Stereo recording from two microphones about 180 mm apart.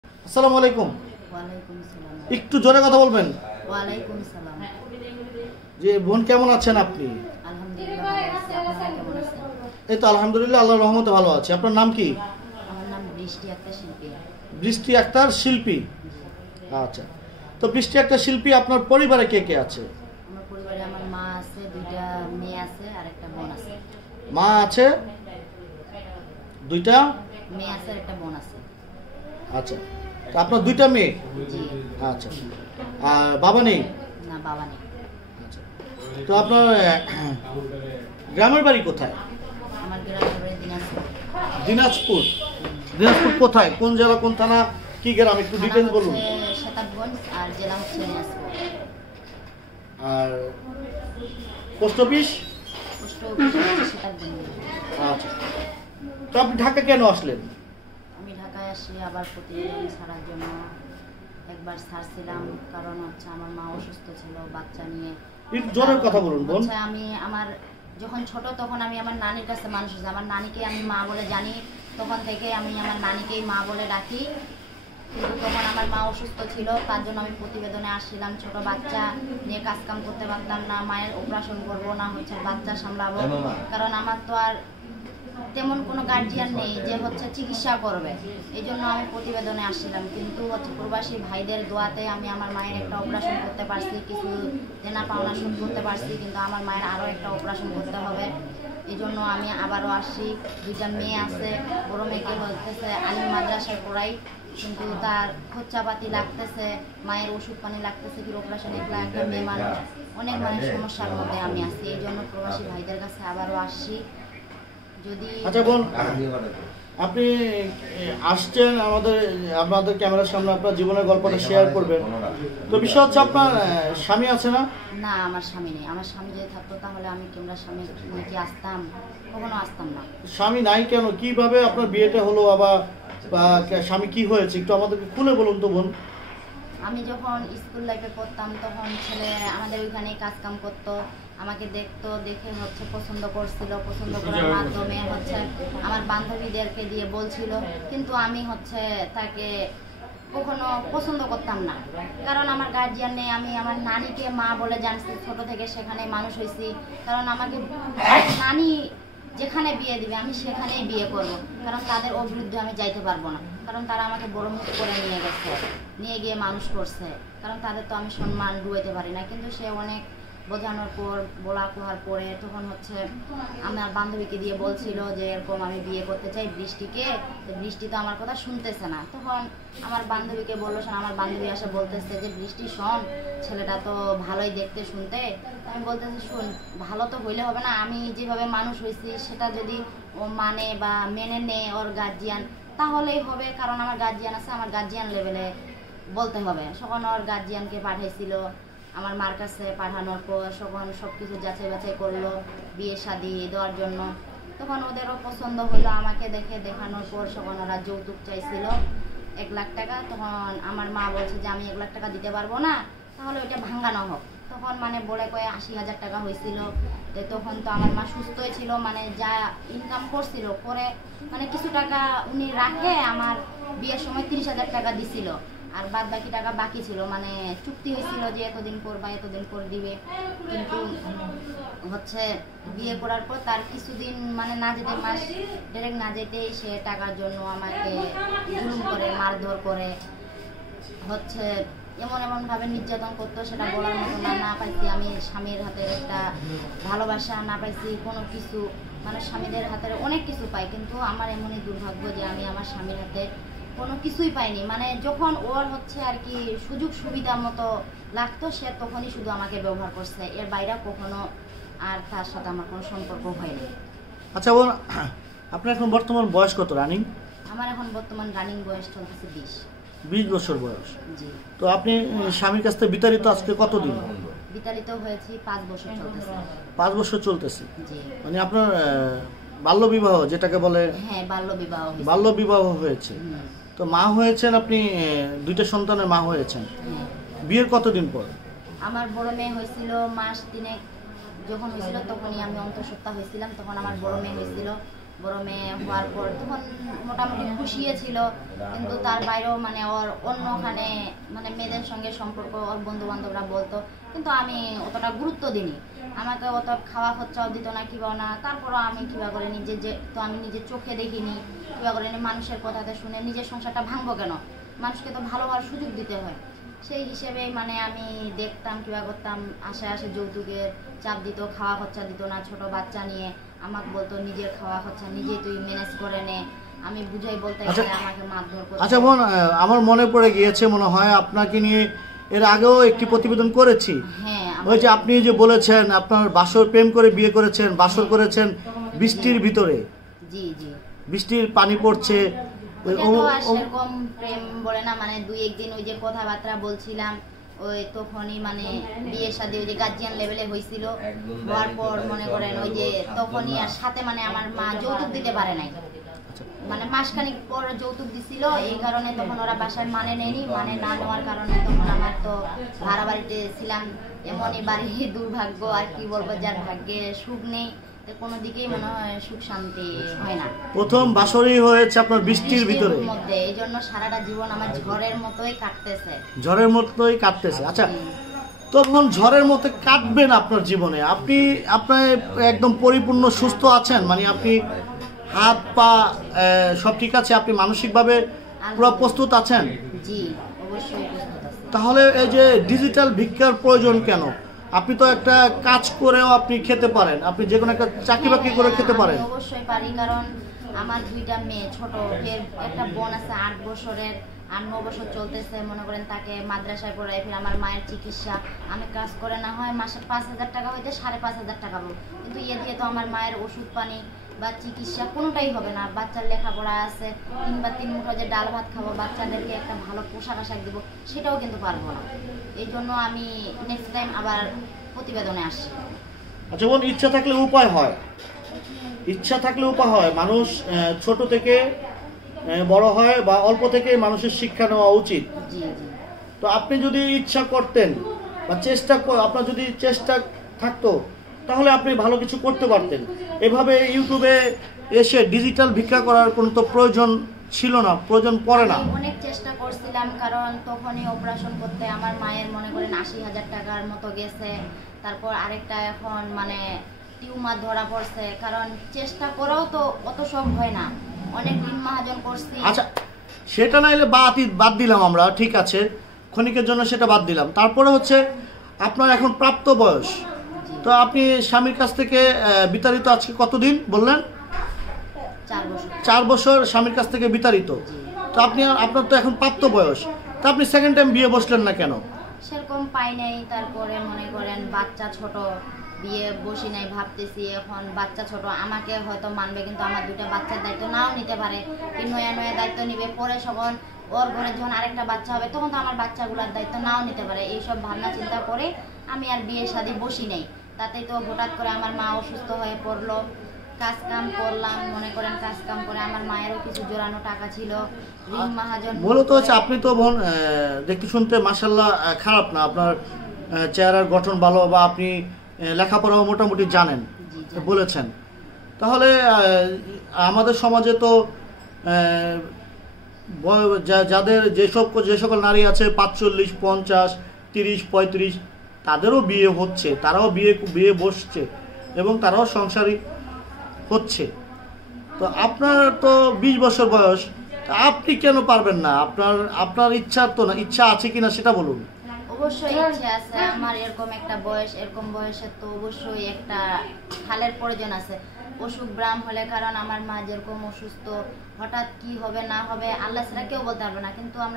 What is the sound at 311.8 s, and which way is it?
A woman's voice, 20° right (ahead or behind).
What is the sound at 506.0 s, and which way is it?
A woman's voice, 20° right (ahead or behind).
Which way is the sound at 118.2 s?
10° right (ahead or behind).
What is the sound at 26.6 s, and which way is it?
A man's voice, 20° right (ahead or behind).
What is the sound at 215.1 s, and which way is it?
A woman's voice, 20° right (ahead or behind).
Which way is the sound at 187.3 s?
20° right (ahead or behind).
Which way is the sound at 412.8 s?
20° right (ahead or behind).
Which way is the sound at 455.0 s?
20° right (ahead or behind).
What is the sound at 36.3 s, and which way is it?
A man's voice, 20° right (ahead or behind).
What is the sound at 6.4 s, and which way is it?
Speech, 20° right (ahead or behind).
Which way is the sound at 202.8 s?
20° right (ahead or behind).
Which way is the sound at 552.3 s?
20° right (ahead or behind).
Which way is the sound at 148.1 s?
20° right (ahead or behind).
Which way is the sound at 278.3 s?
15° right (ahead or behind).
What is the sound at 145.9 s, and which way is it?
A woman's voice, 20° right (ahead or behind).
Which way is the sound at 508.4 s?
20° right (ahead or behind).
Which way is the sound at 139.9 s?
20° right (ahead or behind).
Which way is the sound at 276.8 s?
15° right (ahead or behind).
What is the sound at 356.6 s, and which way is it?
Speech, 20° right (ahead or behind).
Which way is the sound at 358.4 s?
20° right (ahead or behind).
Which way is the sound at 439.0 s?
10° right (ahead or behind).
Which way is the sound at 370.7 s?
15° right (ahead or behind).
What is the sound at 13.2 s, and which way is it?
Speech, 20° right (ahead or behind).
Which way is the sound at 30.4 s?
20° right (ahead or behind).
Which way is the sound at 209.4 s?
20° right (ahead or behind).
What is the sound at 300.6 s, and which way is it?
A woman's voice, 20° right (ahead or behind).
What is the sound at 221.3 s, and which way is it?
A woman's voice, 20° right (ahead or behind).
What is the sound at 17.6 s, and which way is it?
Speech, 25° right (ahead or behind).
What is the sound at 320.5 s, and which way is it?
A woman's voice, 20° right (ahead or behind).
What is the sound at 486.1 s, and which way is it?
A woman's voice, 20° right (ahead or behind).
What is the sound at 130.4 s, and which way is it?
A man's voice, 10° right (ahead or behind).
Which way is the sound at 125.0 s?
20° right (ahead or behind).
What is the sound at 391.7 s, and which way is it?
A man's voice, 15° right (ahead or behind).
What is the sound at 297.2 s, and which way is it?
A woman's voice, 20° right (ahead or behind).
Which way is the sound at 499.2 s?
20° right (ahead or behind).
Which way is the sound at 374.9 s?
20° right (ahead or behind).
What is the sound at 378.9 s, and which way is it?
A man's voice, 20° right (ahead or behind).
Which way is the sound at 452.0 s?
20° right (ahead or behind).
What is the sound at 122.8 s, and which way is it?
A man's voice, 10° right (ahead or behind).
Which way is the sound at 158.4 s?
20° right (ahead or behind).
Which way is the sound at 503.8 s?
20° right (ahead or behind).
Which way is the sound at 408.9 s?
20° right (ahead or behind).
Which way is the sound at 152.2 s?
20° right (ahead or behind).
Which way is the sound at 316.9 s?
20° right (ahead or behind).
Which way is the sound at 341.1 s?
15° right (ahead or behind).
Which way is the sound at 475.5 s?
20° right (ahead or behind).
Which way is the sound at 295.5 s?
20° right (ahead or behind).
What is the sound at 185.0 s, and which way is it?
A woman's voice, 20° right (ahead or behind).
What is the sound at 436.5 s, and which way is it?
A man's voice, 10° right (ahead or behind).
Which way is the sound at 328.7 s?
15° right (ahead or behind).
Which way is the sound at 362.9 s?
20° right (ahead or behind).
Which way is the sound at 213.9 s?
20° right (ahead or behind).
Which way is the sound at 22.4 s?
20° right (ahead or behind).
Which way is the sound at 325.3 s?
20° right (ahead or behind).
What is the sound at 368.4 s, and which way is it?
Speech, 20° right (ahead or behind).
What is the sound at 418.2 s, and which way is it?
A woman's voice, 20° right (ahead or behind).